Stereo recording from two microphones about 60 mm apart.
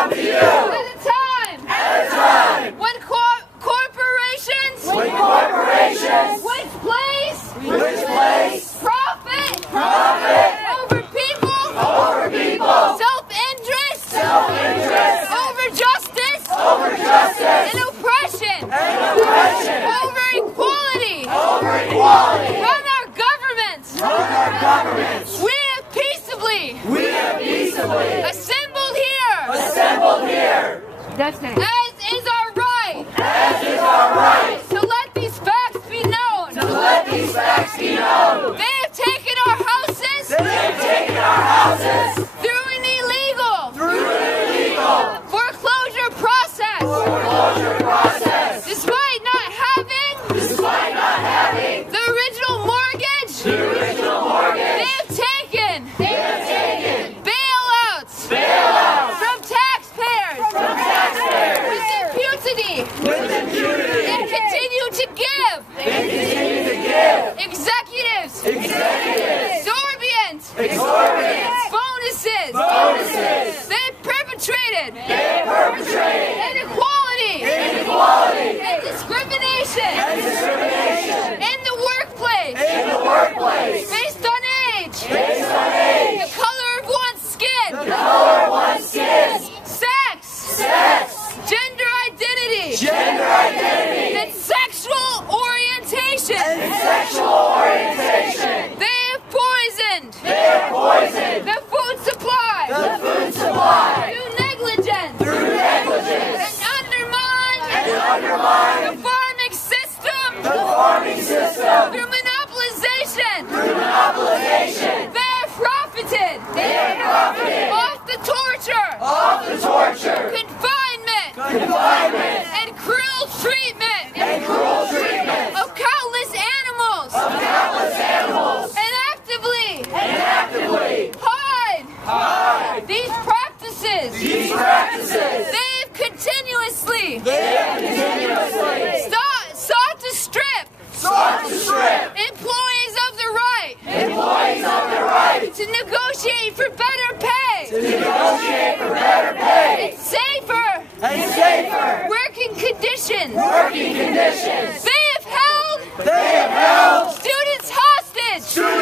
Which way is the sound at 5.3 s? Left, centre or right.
Right.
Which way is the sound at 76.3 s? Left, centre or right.
Centre.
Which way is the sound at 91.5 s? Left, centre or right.
Centre.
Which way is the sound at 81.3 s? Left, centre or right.
Centre.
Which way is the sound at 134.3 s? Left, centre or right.
Right.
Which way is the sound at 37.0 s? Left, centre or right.
Right.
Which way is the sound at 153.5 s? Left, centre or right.
Centre.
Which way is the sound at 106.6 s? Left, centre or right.
Centre.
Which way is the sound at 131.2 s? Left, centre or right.
Centre.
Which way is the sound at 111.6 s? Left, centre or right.
Right.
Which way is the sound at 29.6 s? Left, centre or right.
Right.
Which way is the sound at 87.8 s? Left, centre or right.
Centre.